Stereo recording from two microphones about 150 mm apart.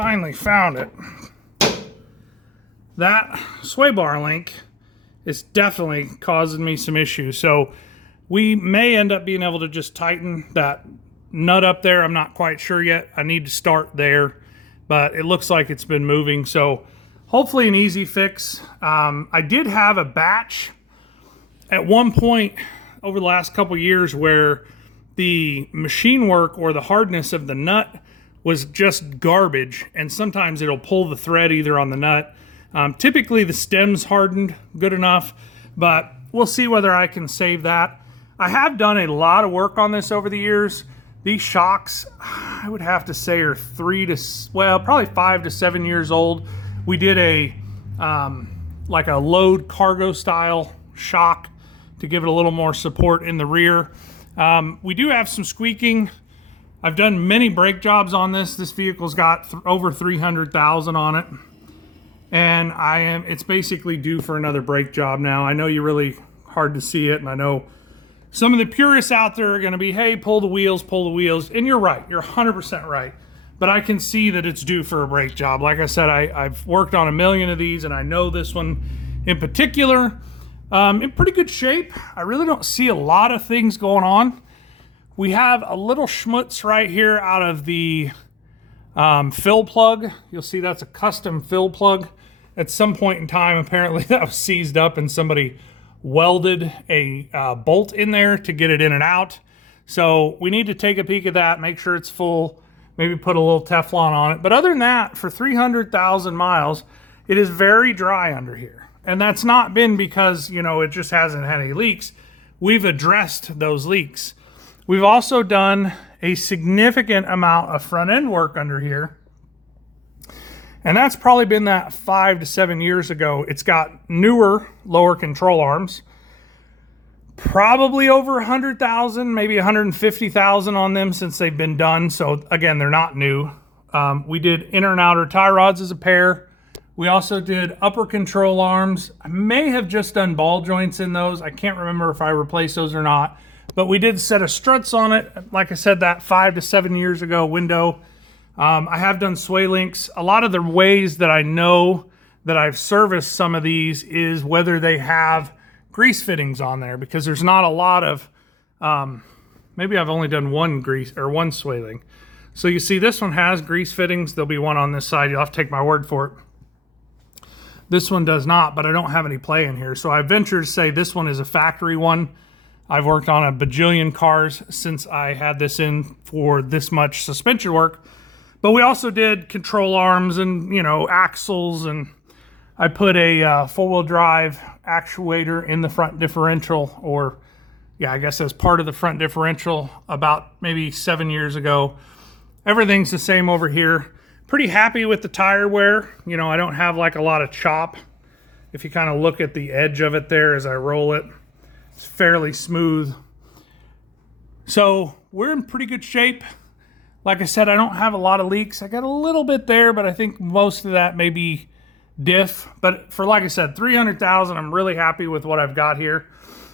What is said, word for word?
Finally found it. That sway bar link is definitely causing me some issues. So we may end up being able to just tighten that nut up there. I'm not quite sure yet. I need to start there, but it looks like it's been moving. So hopefully an easy fix. Um, I did have a batch at one point over the last couple years where the machine work or the hardness of the nut was just garbage, and sometimes it'll pull the thread either on the nut. Um, typically the stem's hardened good enough, but we'll see whether I can save that. I have done a lot of work on this over the years. These shocks, I would have to say, are three to, well, probably five to seven years old. We did a, um, like a load cargo style shock to give it a little more support in the rear. Um, we do have some squeaking. I've done many brake jobs on this. This vehicle's got th over three hundred thousand on it. And I am, it's basically due for another brake job now. I know you're really hard to see it, and I know some of the purists out there are gonna be, hey, pull the wheels, pull the wheels. And you're right, you're one hundred percent right. But I can see that it's due for a brake job. Like I said, I, I've worked on a million of these, and I know this one in particular. Um, in pretty good shape. I really don't see a lot of things going on. We have a little schmutz right here out of the um, fill plug. You'll see that's a custom fill plug. At some point in time, apparently that was seized up and somebody welded a uh, bolt in there to get it in and out. So we need to take a peek at that, make sure it's full, maybe put a little Teflon on it. But other than that, for three hundred thousand miles, it is very dry under here. And that's not been because, you know, it just hasn't had any leaks. We've addressed those leaks. We've also done a significant amount of front end work under here. And that's probably been that five to seven years ago. It's got newer lower control arms. Probably over one hundred thousand, maybe one hundred fifty thousand on them since they've been done. So again, they're not new. Um, we did inner and outer tie rods as a pair. We also did upper control arms. I may have just done ball joints in those. I can't remember if I replaced those or not. But we did set of struts on it. Like I said, that five to seven years ago window. Um, I have done sway links. A lot of the ways that I know that I've serviced some of these is whether they have grease fittings on there, because there's not a lot of, um, maybe I've only done one grease or one sway link. So you see this one has grease fittings. There'll be one on this side. You'll have to take my word for it. This one does not, but I don't have any play in here. So I venture to say this one is a factory one. I've worked on a bajillion cars since I had this in for this much suspension work. But we also did control arms and, you know, axles, and I put a uh, four-wheel drive actuator in the front differential, or yeah, I guess as part of the front differential about maybe seven years ago. Everything's the same over here. Pretty happy with the tire wear. You know, I don't have like a lot of chop. If you kind of look at the edge of it there as I roll it, it's fairly smooth. So we're in pretty good shape. Like I said, I don't have a lot of leaks. I got a little bit there, but I think most of that may be diff. But for, like I said, three hundred thousand, I'm really happy with what I've got here.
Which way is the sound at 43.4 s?
25° left (ahead or behind).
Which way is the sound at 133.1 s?
Centre (ahead or behind).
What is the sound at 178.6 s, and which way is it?
Speech, 20° left (ahead or behind).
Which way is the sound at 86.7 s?
45° left (ahead or behind).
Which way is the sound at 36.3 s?
25° left (ahead or behind).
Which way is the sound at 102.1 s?
35° left (ahead or behind).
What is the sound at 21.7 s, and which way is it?
Speech, 65° left (ahead or behind).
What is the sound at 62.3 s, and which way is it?
Speech, 25° left (ahead or behind).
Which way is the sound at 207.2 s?
50° left (ahead or behind).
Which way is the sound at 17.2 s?
25° left (ahead or behind).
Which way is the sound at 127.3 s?
10° left (ahead or behind).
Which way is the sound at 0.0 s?
10° right (ahead or behind).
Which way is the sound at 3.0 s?
35° left (ahead or behind).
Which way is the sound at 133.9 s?
15° right (ahead or behind).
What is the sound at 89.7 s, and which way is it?
Speech, 35° left (ahead or behind).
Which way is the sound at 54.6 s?
45° left (ahead or behind).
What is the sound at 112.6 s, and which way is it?
Speech, 90° left.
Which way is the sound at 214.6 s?
10° left (ahead or behind).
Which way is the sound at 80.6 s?
40° left (ahead or behind).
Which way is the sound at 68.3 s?
50° left (ahead or behind).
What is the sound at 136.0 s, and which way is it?
Speech, 15° right (ahead or behind).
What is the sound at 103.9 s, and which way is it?
Speech, 35° left (ahead or behind).